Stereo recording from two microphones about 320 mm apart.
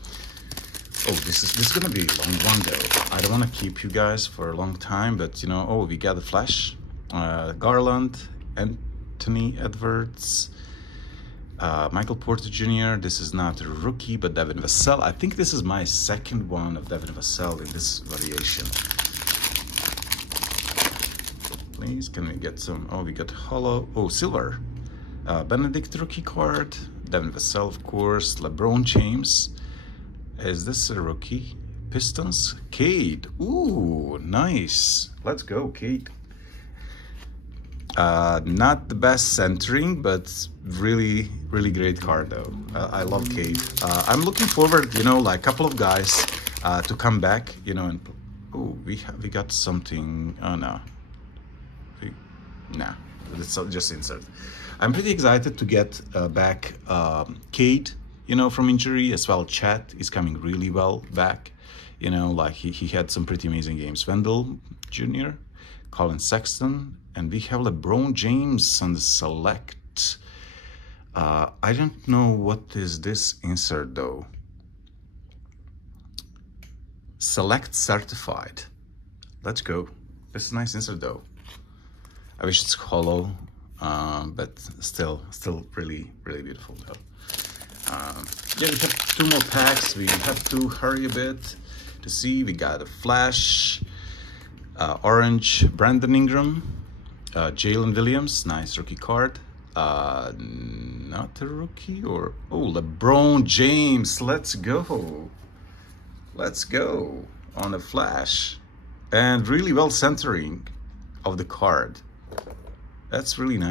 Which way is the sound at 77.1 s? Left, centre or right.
Centre.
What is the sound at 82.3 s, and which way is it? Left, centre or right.
Speech, centre.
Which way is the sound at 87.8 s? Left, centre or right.
Centre.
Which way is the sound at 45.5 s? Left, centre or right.
Centre.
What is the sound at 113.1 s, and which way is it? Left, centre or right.
Speech, centre.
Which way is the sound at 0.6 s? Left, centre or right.
Centre.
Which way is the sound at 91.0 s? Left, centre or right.
Centre.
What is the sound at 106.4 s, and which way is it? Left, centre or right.
Speech, centre.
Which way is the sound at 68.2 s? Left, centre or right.
Centre.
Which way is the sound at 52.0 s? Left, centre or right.
Centre.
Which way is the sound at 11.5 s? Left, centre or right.
Centre.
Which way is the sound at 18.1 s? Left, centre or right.
Centre.